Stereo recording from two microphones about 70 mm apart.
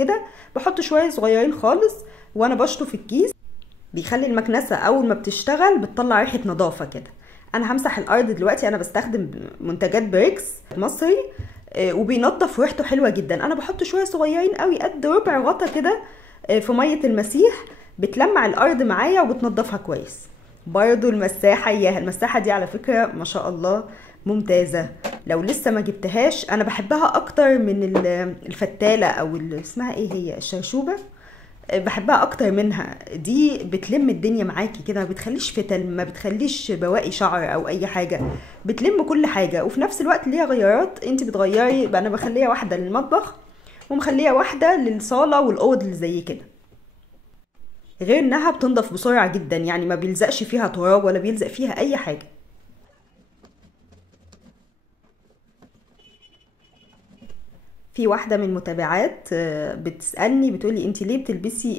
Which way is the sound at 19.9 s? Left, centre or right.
Left.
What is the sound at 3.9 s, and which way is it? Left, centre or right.
A woman's voice, left.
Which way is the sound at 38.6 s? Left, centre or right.
Centre.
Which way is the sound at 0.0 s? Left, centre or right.
Left.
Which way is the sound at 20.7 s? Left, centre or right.
Left.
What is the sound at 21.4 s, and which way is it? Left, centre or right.
Speech, left.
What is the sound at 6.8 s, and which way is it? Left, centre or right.
A woman's voice, left.